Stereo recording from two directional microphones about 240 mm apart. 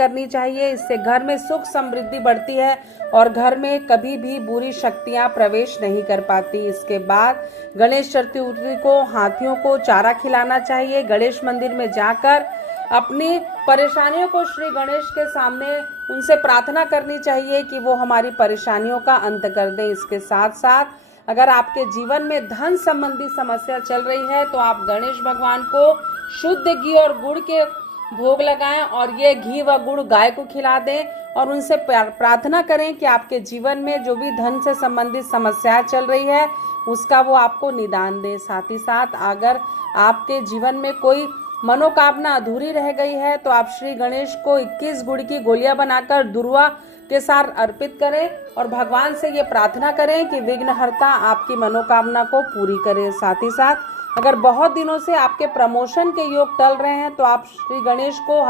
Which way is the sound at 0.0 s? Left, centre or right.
Centre.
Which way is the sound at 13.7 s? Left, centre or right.
Left.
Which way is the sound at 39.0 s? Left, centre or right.
Centre.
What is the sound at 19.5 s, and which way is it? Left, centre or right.
A woman's voice, centre.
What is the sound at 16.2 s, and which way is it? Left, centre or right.
A woman's voice, centre.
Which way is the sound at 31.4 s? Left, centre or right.
Centre.